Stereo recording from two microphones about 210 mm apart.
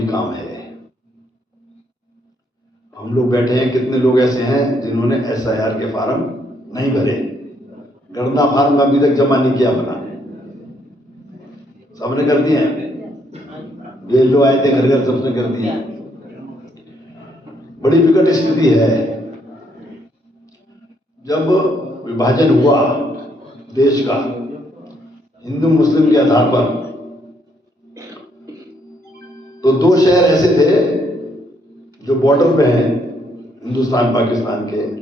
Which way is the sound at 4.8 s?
15° left (ahead or behind).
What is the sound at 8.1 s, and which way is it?
A man's voice, 15° left (ahead or behind).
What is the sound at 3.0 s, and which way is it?
A man's voice, 15° left (ahead or behind).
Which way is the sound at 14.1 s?
15° left (ahead or behind).